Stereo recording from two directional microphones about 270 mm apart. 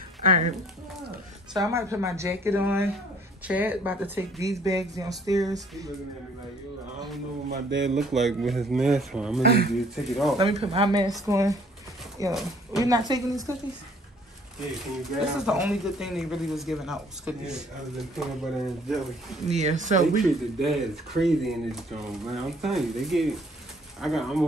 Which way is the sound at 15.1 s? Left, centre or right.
Centre.